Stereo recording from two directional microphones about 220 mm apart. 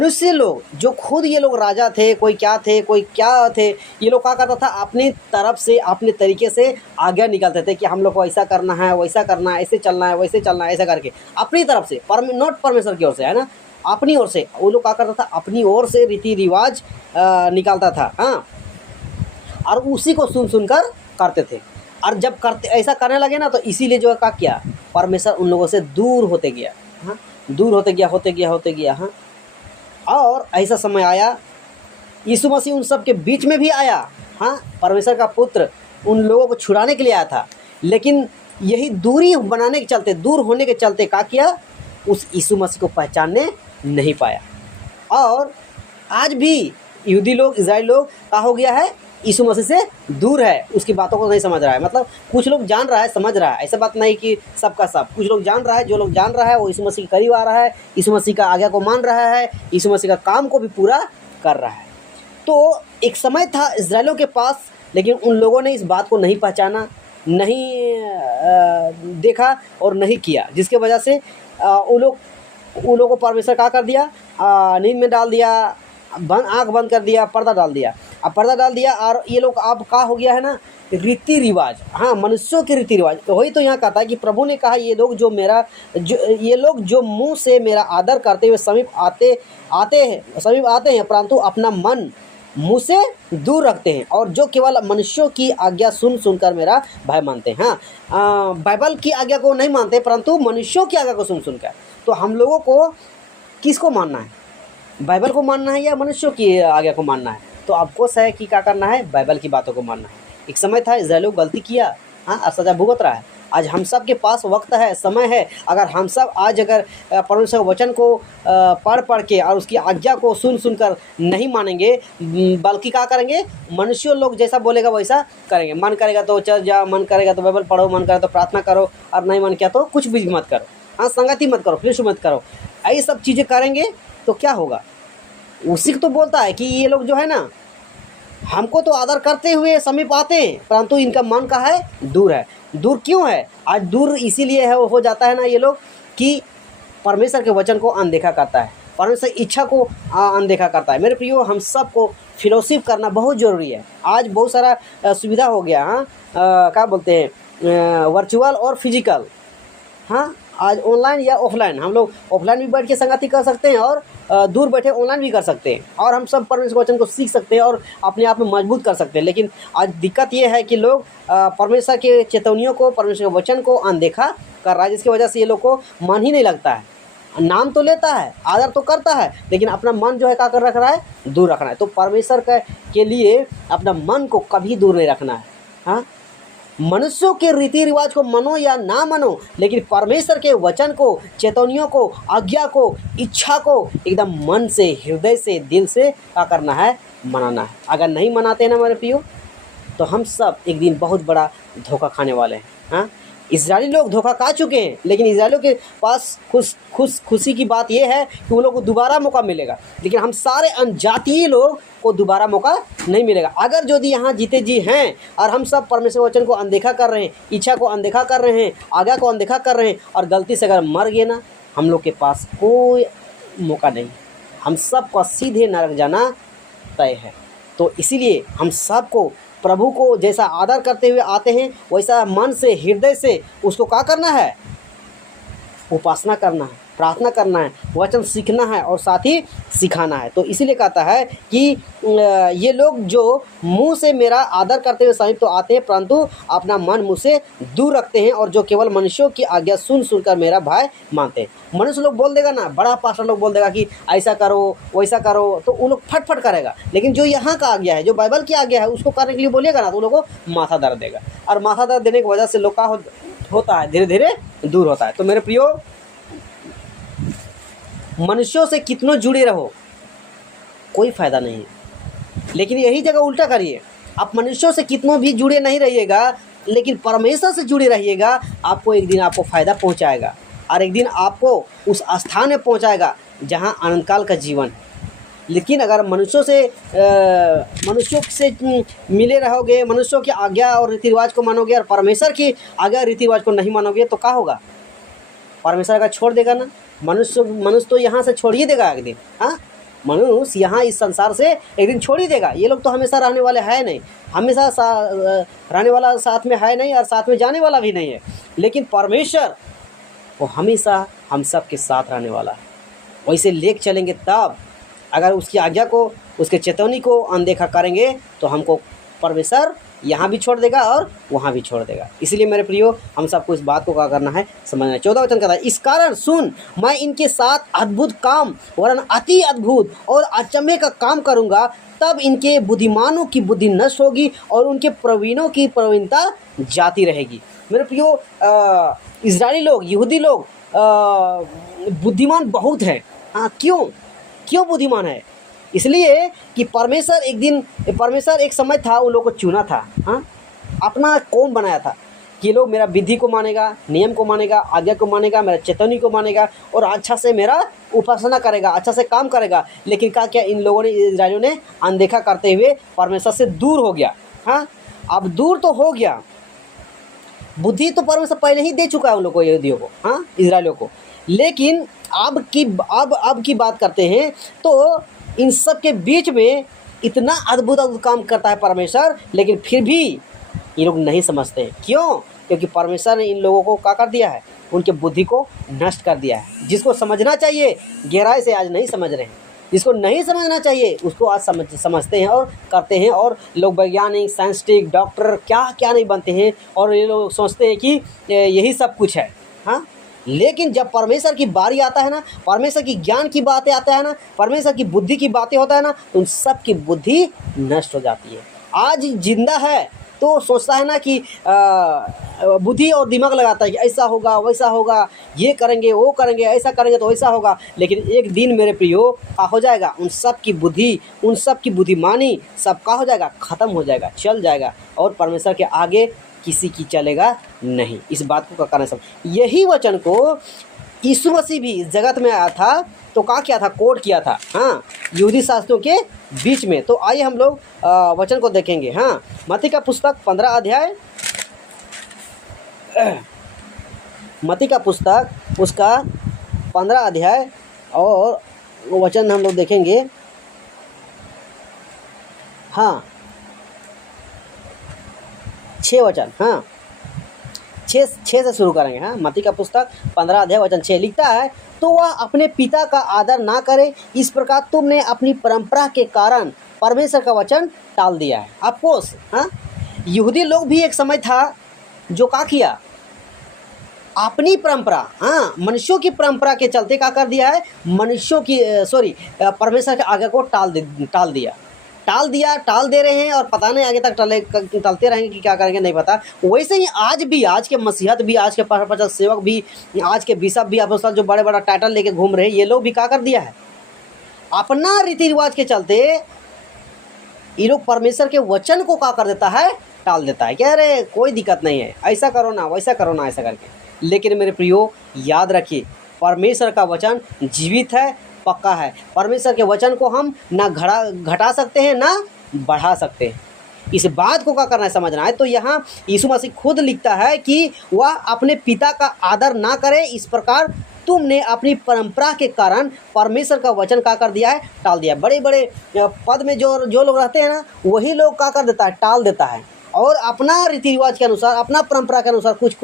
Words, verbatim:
मनुष्य लोग जो खुद ये लोग राजा थे, कोई क्या थे, कोई क्या थे, ये लोग क्या करता था, अपनी तरफ से अपने तरीके से आज्ञा निकालते थे कि हम लोग को ऐसा करना है, वैसा करना है, ऐसे चलना है, वैसे चलना है, ऐसा करके अपनी तरफ से, पर नॉट परमेश्वर की ओर से, है ना, अपनी ओर से वो लोग क्या करता था, अपनी ओर से रीति रिवाज निकालता था, हाँ, और उसी को सुन सुनकर करते थे। और जब करते ऐसा करने लगे ना, तो इसीलिए जो है क्या किया, परमेश्वर उन लोगों से दूर होते गया, हाँ, दूर होते गया होते गया होते गया हाँ। और ऐसा समय आया, यीशु मसीह उन सब के बीच में भी आया, हाँ, परमेश्वर का पुत्र उन लोगों को छुड़ाने के लिए आया था, लेकिन यही दूरी बनाने के चलते, दूर होने के चलते क्या किया, उस यीशु मसीह को पहचानने नहीं पाया। और आज भी यहूदी लोग, इजराइल लोग क्या हो गया है, यीशु मसीह से दूर है, उसकी बातों को नहीं समझ रहा है। मतलब कुछ लोग जान रहा है, समझ रहा है, ऐसा बात नहीं कि सबका सब, कुछ लोग जान रहा है, जो लोग जान रहा है वो यीशु मसीह के करीब आ रहा है, यीशु मसीह का आज्ञा को मान रहा है, यीशु मसीह का काम को भी पूरा कर रहा है। तो एक समय था इजराइलों के पास, लेकिन उन लोगों ने इस बात को नहीं पहचाना, नहीं देखा और नहीं किया, जिसके वजह से उन लोग उन लोगों को परमेश्वर क्या कर दिया, नींद में डाल दिया, बंद आँख बंद कर दिया, पर्दा डाल दिया। अब पर्दा डाल दिया और ये लोग अब क्या हो गया है ना, रीति रिवाज, हाँ, मनुष्यों के रीति रिवाज। वही तो यहाँ कहता है कि प्रभु ने कहा, ये लोग जो मेरा जो ये लोग जो मुंह से मेरा आदर करते हुए समीप आते आते हैं समीप आते हैं परंतु अपना मन मुँह से दूर रखते हैं, और जो केवल मनुष्यों की आज्ञा सुन सुनकर मेरा भय मानते हैं। हाँ, बाइबल की आज्ञा को नहीं मानते, परंतु मनुष्यों की आज्ञा को सुन सुनकर। तो हम लोगों को किसको मानना है, बाइबल को मानना है या मनुष्यों की आज्ञा को मानना है? तो आपको है कि क्या करना है, बाइबल की बातों को मानना है। एक समय था इजराइल लोग गलती किया, हाँ, और सजा भुगत रहा है। आज हम सब के पास वक्त है, समय है, अगर हम सब आज अगर परमेश्वर के वचन को पढ़ पढ़ के और उसकी आज्ञा को सुन सुनकर नहीं मानेंगे, बल्कि क्या करेंगे, मनुष्य लोग जैसा बोलेगा वैसा करेंगे। मन करेगा तो चल जा, मन करेगा तो बाइबल पढ़ो, मन करे तो प्रार्थना करो, और नहीं मन किया तो कुछ भी मत करो, हाँ, संगति मत करो, फिर मत करो, ये सब चीज़ें करेंगे तो क्या होगा? उसी को तो बोलता है कि ये लोग जो है ना, हमको तो आदर करते हुए समीप आते हैं, परंतु इनका मन का है दूर है। दूर क्यों है? आज दूर इसीलिए है हो जाता है ना ये लोग कि परमेश्वर के वचन को अनदेखा करता है, परमेश्वर इच्छा को अनदेखा करता है। मेरे प्रियो, हम सबको फेलोशिप करना बहुत ज़रूरी है। आज बहुत सारा सुविधा हो गया, हाँ, क्या बोलते हैं, वर्चुअल और फिजिकल, हाँ, आज ऑनलाइन या ऑफलाइन, हम लोग ऑफलाइन भी बैठ के संगति कर सकते हैं और दूर बैठे ऑनलाइन भी कर सकते हैं, और हम सब परमेश्वर वचन को सीख सकते हैं और अपने आप में मजबूत कर सकते हैं। लेकिन आज दिक्कत ये है कि लोग परमेश्वर के चेतावनियों को, परमेश्वर के वचन को अनदेखा कर रहा है, जिसकी वजह से ये लोग को मन ही नहीं लगता है। नाम तो लेता है, आदर तो करता है, लेकिन अपना मन जो है क्या कर रख रहा है, दूर रखना है। तो परमेश्वर के लिए अपना मन को कभी दूर नहीं रखना है। हाँ, मनुष्यों के रीति रिवाज को मानो या ना मानो, लेकिन परमेश्वर के वचन को, चेतावनियों को, आज्ञा को, इच्छा को एकदम मन से, हृदय से, दिल से क्या करना है, मनाना है। अगर नहीं मनाते हैं ना मेरे प्रियो, तो हम सब एक दिन बहुत बड़ा धोखा खाने वाले हैं। हाँ, इजरायली लोग धोखा खा चुके हैं, लेकिन इजरायलियों के पास खुश खुश खुशी की बात यह है कि वो लोग को दोबारा मौका मिलेगा, लेकिन हम सारे अनजातीय लोग को दोबारा मौका नहीं मिलेगा। अगर यदि यहाँ जीते जी हैं और हम सब परमेश्वर वचन को अनदेखा कर रहे हैं, इच्छा को अनदेखा कर रहे हैं, आज्ञा को अनदेखा कर रहे हैं, और गलती से अगर मर गए ना, हम लोग के पास कोई मौका नहीं, हम सब का सीधे नरक जाना तय है। तो इसीलिए हम सबको प्रभु को जैसा आदर करते हुए आते हैं, वैसा मन से, हृदय से उसको क्या करना है, उपासना करना है, प्रार्थना करना है, वचन सीखना है और साथ ही सिखाना है। तो इसीलिए कहता है कि ये लोग जो मुंह से मेरा आदर करते हुए समीप तो आते हैं, परंतु अपना मन मुँह से दूर रखते हैं, और जो केवल मनुष्यों की आज्ञा सुन सुनकर मेरा भय मानते हैं। मनुष्य लोग बोल देगा ना, बड़ा पास्टर लोग बोल देगा कि ऐसा करो, वैसा करो, तो उन लोग फटफट करेगा, लेकिन जो यहाँ का आज्ञा है, जो बाइबल की आज्ञा है, उसको करने के लिए बोलिएगा ना, तो उन लोगों को माथा दर्द देगा, और माथा दर्द देने की वजह से लोग का हो, होता है धीरे धीरे दूर होता है। तो मेरे प्रियो, मनुष्यों से कितनों जुड़े रहो, कोई फ़ायदा नहीं। लेकिन यही जगह उल्टा करिए, आप मनुष्यों से कितनों भी जुड़े नहीं रहिएगा, लेकिन परमेश्वर से जुड़े रहिएगा, आपको एक दिन आपको फ़ायदा पहुंचाएगा और एक दिन आपको उस स्थान में पहुंचाएगा जहां अनंतकाल का जीवन। लेकिन अगर मनुष्यों से मनुष्यों से मिले रहोगे, मनुष्यों की आज्ञा और रीति रिवाज को मानोगे और परमेश्वर की आज्ञा रीति रिवाज को नहीं मानोगे तो क्या होगा? परमेश्वर का छोड़ देगा ना। मनुष्य मनुष्य तो यहाँ से छोड़ ही देगा एक दिन। हाँ, मनुष्य यहाँ इस संसार से एक दिन छोड़ ही देगा। ये लोग तो हमेशा रहने वाले है नहीं, हमेशा रहने वाला साथ में है नहीं और साथ में जाने वाला भी नहीं है। लेकिन परमेश्वर वो हमेशा हम सब के साथ रहने वाला है। वैसे लेके चलेंगे तब, अगर उसकी आज्ञा को, उसके चेतावनी को अनदेखा करेंगे तो हमको परमेश्वर यहाँ भी छोड़ देगा और वहाँ भी छोड़ देगा। इसलिए मेरे प्रियो, हम सबको इस बात को क्या करना है, समझना है। चौदह वचन कहता है, इस कारण सुन, मैं इनके साथ अद्भुत काम वरन अति अद्भुत और अचम्भे का काम करूँगा, तब इनके बुद्धिमानों की बुद्धि नष्ट होगी और उनके प्रवीणों की प्रवीणता जाती रहेगी। मेरे प्रियो, इजरायली लोग, यहूदी लोग बुद्धिमान बहुत है। हाँ, क्यों क्यों बुद्धिमान है? इसलिए कि परमेश्वर एक दिन परमेश्वर एक समय था उन लोगों को चुना था। हाँ, अपना कौम बनाया था कि लोग मेरा विधि को मानेगा, नियम को मानेगा, आज्ञा को मानेगा, मेरा चेतावनी को मानेगा और अच्छा से मेरा उपासना करेगा, अच्छा से काम करेगा। लेकिन क्या क्या इन लोगों ने, इजराइलियों ने अनदेखा करते हुए परमेश्वर से दूर हो गया। हाँ, अब दूर तो हो गया, बुद्धि तो परमेश्वर पहले ही दे चुका है उन लोगों को, यहूदियों को, हाँ, इजराइलियों को। लेकिन अब की अब अब की बात करते हैं तो इन सब के बीच में इतना अद्भुत अद्भुत काम करता है परमेश्वर, लेकिन फिर भी ये लोग नहीं समझते हैं। क्यों? क्योंकि परमेश्वर ने इन लोगों को क्या कर दिया है, उनके बुद्धि को नष्ट कर दिया है। जिसको समझना चाहिए गहराई से आज नहीं समझ रहे हैं, जिसको नहीं समझना चाहिए उसको आज समझ समझते हैं और करते हैं। और लोग वैज्ञानिक, साइंटिस्ट, डॉक्टर क्या क्या नहीं बनते हैं और ये लोग सोचते हैं कि यही सब कुछ है। हाँ, लेकिन जब परमेश्वर की बारी आता है ना, परमेश्वर की ज्ञान की बातें आता है ना, परमेश्वर की बुद्धि की बातें होता है ना, तो उन सब की बुद्धि नष्ट हो जाती है। आज जिंदा है तो सोचता है ना कि बुद्धि और दिमाग लगाता है कि ऐसा होगा, वैसा होगा, ये करेंगे, वो करेंगे, ऐसा करेंगे तो वैसा होगा। लेकिन एक दिन मेरे प्रियो क्या हो जाएगा, उन सब की बुद्धि, उन सब की बुद्धिमानी सब का हो जाएगा, ख़त्म हो जाएगा, चल जाएगा और परमेश्वर के आगे किसी की चलेगा नहीं। इस बात को करना सब, यही वचन को यीशु मसीह भी जगत में आया था तो क्या किया था, कोट किया था। हाँ, यहूदी शास्त्रों के बीच में। तो आइए हम लोग वचन को देखेंगे। हाँ, मत्ती का पुस्तक पंद्रह अध्याय, मत्ती का पुस्तक उसका पंद्रह अध्याय और वचन हम लोग देखेंगे। हाँ, छः वचन, हाँ छः छः से शुरू करेंगे। हाँ, मत्ती का पुस्तक पंद्रह अध्याय वचन छः लिखता है, तो वह अपने पिता का आदर ना करे, इस प्रकार तुमने अपनी परंपरा के कारण परमेश्वर का वचन टाल दिया है। अफकोर्स, हाँ, यहूदी लोग भी एक समय था जो क्या किया, अपनी परंपरा, हाँ, मनुष्यों की परंपरा के चलते क्या कर दिया है, मनुष्यों की सॉरी परमेश्वर के आगे को टाल टाल दिया टाल दिया टाल दे रहे हैं और पता नहीं आगे तक टले टलते रहेंगे कि क्या करेंगे नहीं पता। वैसे ही आज भी, आज के मसीहत भी, आज के प्रचारक सेवक भी, आज के बिशप भी, अपोस्तल जो बड़े बड़ा टाइटल लेके घूम रहे हैं, ये लोग भी क्या कर दिया है, अपना रीति रिवाज के चलते ये लोग परमेश्वर के वचन को क्या कर देता है, टाल देता है। क्या अरे कोई दिक्कत नहीं है, ऐसा करो ना, वैसा करो ना, ऐसा करके। लेकिन मेरे प्रियो याद रखिए, परमेश्वर का वचन जीवित है, पक्का है। परमेश्वर के वचन को हम ना घड़ा घटा सकते हैं ना बढ़ा सकते हैं। इस बात को क्या करना है, समझना है। तो यहाँ यीशु मसीह खुद लिखता है कि वह अपने पिता का आदर ना करे, इस प्रकार तुमने अपनी परंपरा के कारण परमेश्वर का वचन क्या कर दिया है, टाल दिया। बड़े बड़े पद में जो जो लोग रहते हैं ना, वही लोग क्या कर देता है, टाल देता है और अपना रीति रिवाज के अनुसार, अपना परंपरा के अनुसार कुछ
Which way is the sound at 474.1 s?
20° left (ahead or behind).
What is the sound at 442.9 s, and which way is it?
Speech, 20° left (ahead or behind).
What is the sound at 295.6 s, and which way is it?
A man's voice, 20° left (ahead or behind).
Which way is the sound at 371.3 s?
20° left (ahead or behind).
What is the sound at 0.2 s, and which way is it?
Speech, 20° left (ahead or behind).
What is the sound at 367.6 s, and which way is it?
Speech, 20° left (ahead or behind).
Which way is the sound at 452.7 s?
15° left (ahead or behind).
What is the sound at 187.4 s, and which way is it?
Speech, 20° left (ahead or behind).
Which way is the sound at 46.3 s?
20° left (ahead or behind).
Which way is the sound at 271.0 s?
20° left (ahead or behind).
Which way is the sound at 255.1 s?
20° left (ahead or behind).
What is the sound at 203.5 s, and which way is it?
Speech, 20° left (ahead or behind).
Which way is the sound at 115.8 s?
20° left (ahead or behind).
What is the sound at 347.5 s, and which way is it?
Speech, 20° left (ahead or behind).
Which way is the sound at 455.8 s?
15° left (ahead or behind).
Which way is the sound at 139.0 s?
20° left (ahead or behind).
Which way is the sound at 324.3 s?
20° left (ahead or behind).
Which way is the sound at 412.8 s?
20° left (ahead or behind).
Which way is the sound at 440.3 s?
20° left (ahead or behind).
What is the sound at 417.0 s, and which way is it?
Speech, 20° left (ahead or behind).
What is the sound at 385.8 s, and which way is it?
Speech, 20° left (ahead or behind).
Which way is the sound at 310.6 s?
20° left (ahead or behind).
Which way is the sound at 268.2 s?
20° left (ahead or behind).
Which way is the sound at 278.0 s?
20° left (ahead or behind).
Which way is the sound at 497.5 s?
20° left (ahead or behind).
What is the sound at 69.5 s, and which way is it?
Speech, 15° left (ahead or behind).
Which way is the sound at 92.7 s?
20° left (ahead or behind).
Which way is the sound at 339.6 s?
20° left (ahead or behind).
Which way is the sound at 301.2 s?
20° left (ahead or behind).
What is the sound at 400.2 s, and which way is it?
Speech, 20° left (ahead or behind).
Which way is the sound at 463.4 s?
15° left (ahead or behind).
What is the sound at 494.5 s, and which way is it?
Speech, 20° left (ahead or behind).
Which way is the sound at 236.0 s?
20° left (ahead or behind).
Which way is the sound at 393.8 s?
15° left (ahead or behind).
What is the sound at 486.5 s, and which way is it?
Speech, 20° left (ahead or behind).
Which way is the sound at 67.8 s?
20° left (ahead or behind).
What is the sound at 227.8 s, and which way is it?
Speech, 20° left (ahead or behind).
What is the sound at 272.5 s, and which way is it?
Speech, 25° left (ahead or behind).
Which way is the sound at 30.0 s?
20° left (ahead or behind).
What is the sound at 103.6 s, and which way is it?
Speech, 15° left (ahead or behind).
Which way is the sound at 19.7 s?
20° left (ahead or behind).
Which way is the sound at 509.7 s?
20° left (ahead or behind).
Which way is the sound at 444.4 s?
20° left (ahead or behind).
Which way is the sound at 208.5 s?
20° left (ahead or behind).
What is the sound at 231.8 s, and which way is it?
Speech, 20° left (ahead or behind).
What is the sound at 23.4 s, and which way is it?
Speech, 20° left (ahead or behind).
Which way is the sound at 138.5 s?
20° left (ahead or behind).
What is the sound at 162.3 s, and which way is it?
Speech, 20° left (ahead or behind).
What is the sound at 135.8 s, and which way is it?
Speech, 20° left (ahead or behind).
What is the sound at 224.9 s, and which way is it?
Speech, 20° left (ahead or behind).